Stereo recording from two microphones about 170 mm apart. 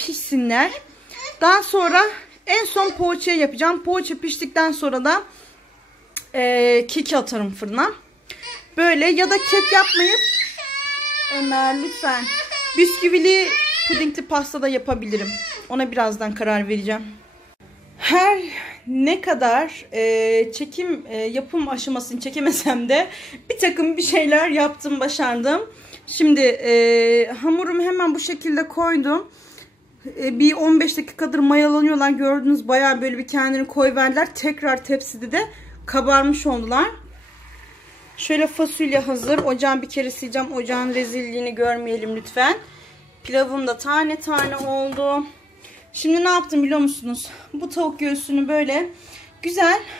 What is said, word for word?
pişsinler. Daha sonra en son poğaçayı yapacağım. Poğaça piştikten sonra da e, keki atarım fırına. Böyle ya da kek yapmayıp Ömer lütfen bisküvili pudingli pasta da yapabilirim. Ona birazdan karar vereceğim. Her ne kadar e, çekim e, yapım aşamasını çekemesem de bir takım bir şeyler yaptım, başardım. Şimdi e, hamurumu hemen bu şekilde koydum. E, bir on beş dakikadır mayalanıyorlar. Gördünüz, bayağı böyle bir kendini koyverdiler. Tekrar tepside de kabarmış oldular. Şöyle fasulye hazır. Ocağın bir kere sileceğim. Ocağın rezilliğini görmeyelim lütfen. Pilavım da tane tane oldu. Şimdi ne yaptım biliyor musunuz? Bu tavuk göğsünü böyle güzel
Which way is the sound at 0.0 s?
5° left (ahead or behind).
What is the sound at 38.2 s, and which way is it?
A woman's voice, 5° left (ahead or behind).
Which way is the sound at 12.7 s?
5° left (ahead or behind).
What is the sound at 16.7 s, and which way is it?
A woman's voice, 5° left (ahead or behind).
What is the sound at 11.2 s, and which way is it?
A child's voice, 25° left (ahead or behind).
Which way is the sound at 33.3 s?
25° left (ahead or behind).